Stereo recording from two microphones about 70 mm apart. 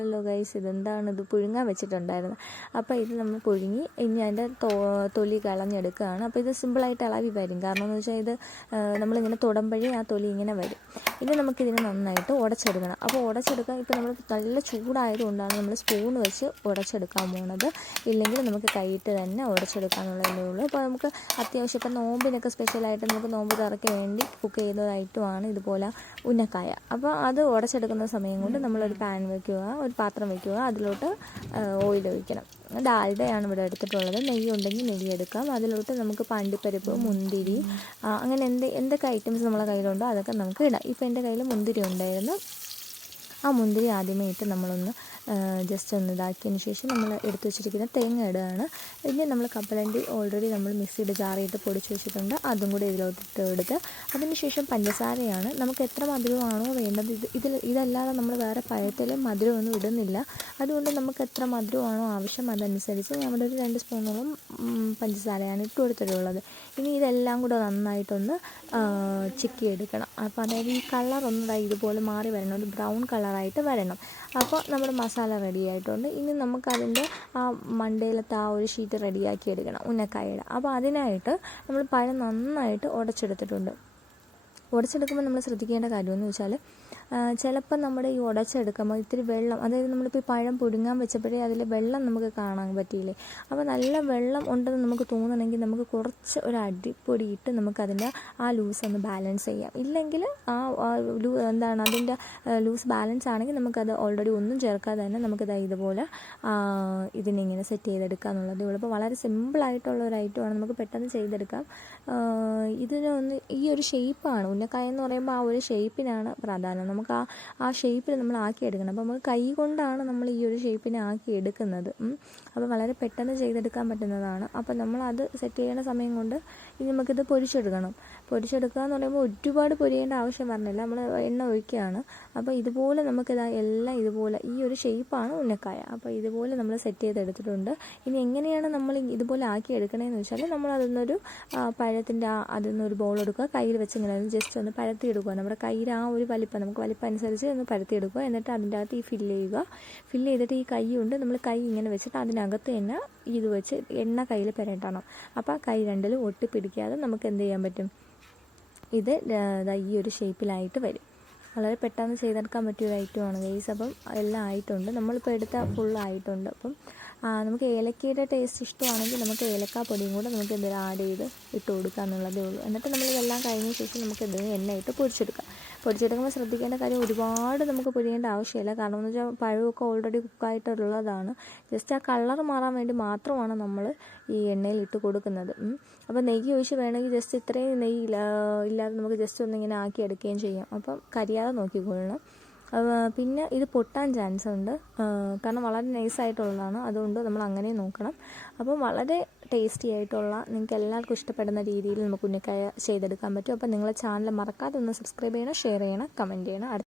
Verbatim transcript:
Hello guys, ഇതെന്താണ്? ഇത് പുഴുങ്ങാൻ വെച്ചിട്ടുണ്ടായിരുന്നു. അപ്പോൾ ഇത് നമ്മൾ പുഴുങ്ങി ഇനി അതിൻ്റെ തൊലി കളഞ്ഞെടുക്കുകയാണ്. അപ്പോൾ ഇത് സിമ്പിളായിട്ട് ഇളവി വരും. കാരണം എന്ന് വെച്ചാൽ ഇത് നമ്മളിങ്ങനെ തൊടുമ്പോഴേ ആ തൊലി ഇങ്ങനെ വരും. ഇനി നമുക്കിതിനെ നന്നായിട്ട് ഉടച്ചെടുക്കണം. അപ്പോൾ ഉടച്ചെടുക്കാൻ ഇപ്പോൾ നമ്മൾ നല്ല ചൂടായതുകൊണ്ടാണ് നമ്മൾ സ്പൂൺ വെച്ച് ഉടച്ചെടുക്കാൻ പോകുന്നത്. ഇല്ലെങ്കിൽ നമുക്ക് കൈയിട്ട് തന്നെ ഉടച്ചെടുക്കാമെന്നുള്ളതേ ഉള്ളൂ. അപ്പോൾ നമുക്ക് അത്യാവശ്യം ഇപ്പം നോമ്പിനൊക്കെ സ്പെഷ്യലായിട്ട് നമുക്ക് നോമ്പ് തുറയ്ക്ക് വേണ്ടി കുക്ക് ചെയ്യുന്ന ഐറ്റമാണ് ഇതുപോലെ ഉന്നക്കായ. അപ്പോൾ അത് ഉടച്ചെടുക്കുന്ന സമയം കൊണ്ട് നമ്മളൊരു പാൻ വയ്ക്കുക, ഒരു പാത്രം വയ്ക്കുക, അതിലോട്ട് ഓയിൽ ഒഴിക്കണം. ഡാൽഡയാണ് ഇവിടെ എടുത്തിട്ടുള്ളത്. നെയ്യ് ഉണ്ടെങ്കിൽ നെയ്യ് എടുക്കാം. അതിലോട്ട് നമുക്ക് അണ്ടിപ്പരിപ്പ്, മുന്തിരി, അങ്ങനെ എന്ത് എന്തൊക്കെ ഐറ്റംസ് നമ്മളെ കയ്യിലുണ്ടോ അതൊക്കെ നമുക്ക് ഇടാം. ഇപ്പോൾ എൻ്റെ കയ്യിൽ മുന്തിരി ഉണ്ടായിരുന്നു. ആ മുന്തിരി ആദ്യമേ ഇട്ട് നമ്മളൊന്ന് ജസ്റ്റ് ഒന്ന് ഇതാക്കിയതിന് ശേഷം നമ്മൾ എടുത്തു വെച്ചിരിക്കുന്ന തേങ്ങ ഇടുകയാണ്. ഇനി നമ്മൾ കപ്പലണ്ടി ഓൾറെഡി നമ്മൾ മിക്സിയുടെ ജാറിയിട്ട് പൊടിച്ച് വെച്ചിട്ടുണ്ട്, അതും കൂടി ഇതിലോട്ടിട്ട് എടുത്ത് അതിന് ശേഷം പഞ്ചസാരയാണ്. നമുക്ക് എത്ര മധുരമാണോ വേണ്ടത്, ഇത് ഇതിൽ ഇതല്ലാതെ നമ്മൾ വേറെ പഴത്തിൽ മധുരമൊന്നും ഇടുന്നില്ല. അതുകൊണ്ട് നമുക്ക് എത്ര മധുരമാണോ ആവശ്യം അതനുസരിച്ച് നമ്മുടെ ഒരു രണ്ട് സ്പൂണോളം പഞ്ചസാരയാണ് ഇട്ട് കൊടുത്തിട്ടുള്ളത്. ഇനി ഇതെല്ലാം കൂടെ നന്നായിട്ടൊന്ന് ചിക്കി എടുക്കണം. അപ്പോൾ അതായത് ഈ കളറൊന്നും ഇതുപോലെ മാറി വരണം, ഒരു ബ്രൗൺ കളറായിട്ട് വരണം. അപ്പോൾ നമ്മുടെ മസാല റെഡി ആയിട്ടുണ്ട്. ഇനി നമുക്കതിൻ്റെ ആ മണ്ടയിലത്തെ ആ ഒരു ഷീറ്റ് റെഡിയാക്കി എടുക്കണം ഉന്നക്കായയുടെ. അപ്പോൾ അതിനായിട്ട് നമ്മൾ പഴം നന്നായിട്ട് ഉടച്ചെടുത്തിട്ടുണ്ട്. ഉടച്ചെടുക്കുമ്പോൾ നമ്മൾ ശ്രദ്ധിക്കേണ്ട കാര്യമെന്ന് വെച്ചാൽ ചിലപ്പോൾ നമ്മുടെ ഈ ഉടച്ചെടുക്കുമ്പോൾ ഇത്തിരി വെള്ളം, അതായത് നമ്മളിപ്പോൾ ഈ പഴം പുഴുങ്ങാൻ വെച്ചപ്പോഴേ അതിൽ വെള്ളം നമുക്ക് കാണാൻ പറ്റിയില്ലേ. അപ്പോൾ നല്ല വെള്ളം ഉണ്ടെന്ന് നമുക്ക് തോന്നണമെങ്കിൽ നമുക്ക് കുറച്ച് ഒരു അടിപ്പൊടി ഇട്ട് നമുക്കതിൻ്റെ ആ ലൂസ് ഒന്ന് ബാലൻസ് ചെയ്യാം. ഇല്ലെങ്കിൽ ആ ലൂ എന്താണ് അതിൻ്റെ ലൂസ് ബാലൻസ് ആണെങ്കിൽ നമുക്കത് ഓൾറെഡി ഒന്നും ചേർക്കാതെ തന്നെ നമുക്കത് ഇതുപോലെ ഇതിനിങ്ങനെ സെറ്റ് ചെയ്തെടുക്കുക എന്നുള്ളതേ ഉള്ളൂ. അപ്പോൾ വളരെ സിമ്പിളായിട്ടുള്ള ഒരു ഐറ്റമാണ്, നമുക്ക് പെട്ടെന്ന് ചെയ്തെടുക്കാം. ഇതിനൊന്ന് ഈ ഒരു ഷേപ്പാണ് ഉന്നക്കായ എന്ന് പറയുമ്പോൾ, ആ ഒരു ഷേപ്പിനാണ് പ്രാധാന്യം. നമുക്ക് ആ ആ ഷേപ്പിൽ നമ്മൾ ആക്കിയെടുക്കണം. അപ്പോൾ നമുക്ക് കൈ കൊണ്ടാണ് നമ്മൾ ഈ ഒരു ഷേപ്പിനെ ആക്കി എടുക്കുന്നത്. അപ്പോൾ വളരെ പെട്ടെന്ന് ചെയ്തെടുക്കാൻ പറ്റുന്നതാണ്. അപ്പോൾ നമ്മളത് സെറ്റ് ചെയ്യുന്ന സമയം കൊണ്ട് ഇനി നമുക്കിത് പൊരിച്ചെടുക്കണം. പൊരിച്ചെടുക്കുക എന്ന് പറയുമ്പോൾ ഒരുപാട് പൊരിയേണ്ട ആവശ്യം പറഞ്ഞില്ല, നമ്മൾ എണ്ണ ഒഴിക്കുകയാണ്. അപ്പോൾ ഇതുപോലെ നമുക്കിത് എല്ലാം ഇതുപോലെ ഈ ഒരു ഷേപ്പാണ് ഉന്നക്കായ. അപ്പോൾ ഇതുപോലെ നമ്മൾ സെറ്റ് ചെയ്തെടുത്തിട്ടുണ്ട്. ഇനി എങ്ങനെയാണ് നമ്മൾ ഇതുപോലെ ആക്കി എടുക്കണമെന്ന് വെച്ചാൽ നമ്മൾ അതിന്നൊരു പഴത്തിൻ്റെ അതിൽ നിന്നൊരു ബോൾ എടുക്കുക, കയ്യിൽ വെച്ച് ഇങ്ങനെ ജസ്റ്റ് ഒന്ന് പരത്തി എടുക്കുക. നമ്മുടെ കയ്യിൽ ആ ഒരു വലിപ്പം, നമുക്ക് വലിപ്പം അനുസരിച്ച് ഒന്ന് പരത്തി എടുക്കുക. എന്നിട്ട് അതിൻ്റെ അകത്ത് ഈ ഫില്ല് ചെയ്യുക. ഫില്ല് ചെയ്തിട്ട് ഈ കൈ കൊണ്ട് നമ്മൾ കൈ ഇങ്ങനെ വെച്ചിട്ട് അതിനകത്ത് തന്നെ ഇത് വെച്ച് എണ്ണ കയ്യിൽ പുരട്ടണം. അപ്പോൾ കൈ രണ്ടിലും ഒട്ടിപ്പിടിക്കാതെ നമുക്ക് എന്ത് ചെയ്യാൻ പറ്റും, ഇത് ഈ ഒരു ഷേപ്പിലായിട്ട് വരും. വളരെ പെട്ടെന്ന് ചെയ്തെടുക്കാൻ പറ്റിയ ഒരു ഐറ്റമാണ് ഗൈസ്. അപ്പം എല്ലാം ആയിട്ടുണ്ട്, നമ്മളിപ്പോൾ എടുത്ത ഫുള്ളായിട്ടുണ്ട്. അപ്പം നമുക്ക് ഏലക്കയുടെ ടേസ്റ്റ് ഇഷ്ടമാണെങ്കിൽ നമുക്ക് ഏലക്ക പൊടിയും കൂടെ നമുക്ക് എന്തെങ്കിലും ആഡ് ചെയ്ത് ഇട്ട് കൊടുക്കുക എന്നുള്ളതേ ഉള്ളൂ. എന്നിട്ട് നമ്മളിതെല്ലാം കഴിഞ്ഞ ശേഷം നമുക്ക് എന്തെങ്കിലും എണ്ണ ഇട്ട് പൊരിച്ചെടുക്കാം. പൊരിച്ചെടുക്കുമ്പോൾ ശ്രദ്ധിക്കേണ്ട കാര്യം, ഒരുപാട് നമുക്ക് പൊരിയേണ്ട ആവശ്യമില്ല. കാരണം എന്ന് വെച്ചാൽ പഴമൊക്കെ ഓൾറെഡി കുക്കായിട്ടുള്ളതാണ്. ജസ്റ്റ് ആ കളർ മാറാൻ വേണ്ടി മാത്രമാണ് നമ്മൾ ഈ എണ്ണയിൽ ഇട്ട് കൊടുക്കുന്നത്. അപ്പോൾ നെയ്യ് ഒഴിച്ച് വേണമെങ്കിൽ ജസ്റ്റ് ഇത്രയും നെയ്യ് ഇല്ലാതെ നമുക്ക് ജസ്റ്റ് ഒന്നിങ്ങനെ ആക്കി എടുക്കുകയും ചെയ്യാം. അപ്പം കരിയാതെ നോക്കിക്കൊള്ളണം. പിന്നെ ഇത് പൊട്ടാൻ ചാൻസ് ഉണ്ട്, കാരണം വളരെ നൈസായിട്ടുള്ളതാണ്. അതുകൊണ്ട് നമ്മൾ അങ്ങനെ നോക്കണം. അപ്പോൾ വളരെ ടേസ്റ്റി ആയിട്ടുള്ള, നിങ്ങൾക്ക് എല്ലാവർക്കും ഇഷ്ടപ്പെടുന്ന രീതിയിൽ നമുക്ക് ഉന്നക്കായ ചെയ്തെടുക്കാൻ പറ്റും. അപ്പോൾ നിങ്ങളെ ചാനൽ മറക്കാതെ ഒന്ന് സബ്സ്ക്രൈബ് ചെയ്യണം, ഷെയർ ചെയ്യണം, കമൻറ്റ് ചെയ്യണം.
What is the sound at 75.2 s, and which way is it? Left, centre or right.
Speech, left.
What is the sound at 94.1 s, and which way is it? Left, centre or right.
A woman's voice, left.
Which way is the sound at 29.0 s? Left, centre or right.
Left.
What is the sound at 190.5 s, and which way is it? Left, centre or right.
A woman's voice, left.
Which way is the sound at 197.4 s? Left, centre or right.
Left.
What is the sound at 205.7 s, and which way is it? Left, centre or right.
A woman's voice, left.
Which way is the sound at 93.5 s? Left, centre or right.
Left.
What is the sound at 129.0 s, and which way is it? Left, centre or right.
A woman's voice, left.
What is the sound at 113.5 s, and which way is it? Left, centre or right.
Speech, left.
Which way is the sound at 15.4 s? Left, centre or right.
Centre.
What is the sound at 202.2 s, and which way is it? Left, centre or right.
A woman's voice, left.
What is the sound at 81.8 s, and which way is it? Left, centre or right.
Speech, left.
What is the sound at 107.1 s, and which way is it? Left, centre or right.
A woman's voice, left.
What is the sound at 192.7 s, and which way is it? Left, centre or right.
A woman's voice, left.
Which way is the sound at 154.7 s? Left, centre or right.
Left.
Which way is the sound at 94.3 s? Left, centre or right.
Centre.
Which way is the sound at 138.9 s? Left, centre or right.
Left.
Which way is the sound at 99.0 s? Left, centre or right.
Left.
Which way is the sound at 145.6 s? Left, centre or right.
Left.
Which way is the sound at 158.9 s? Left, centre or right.
Left.